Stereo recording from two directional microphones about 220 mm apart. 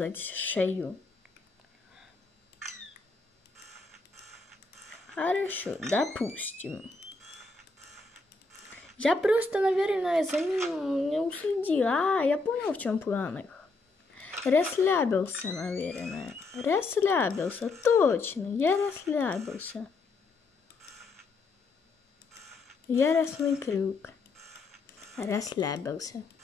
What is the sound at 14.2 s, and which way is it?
Speech, 10° left (ahead or behind).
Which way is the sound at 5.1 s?
5° left (ahead or behind).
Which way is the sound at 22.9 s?
10° left (ahead or behind).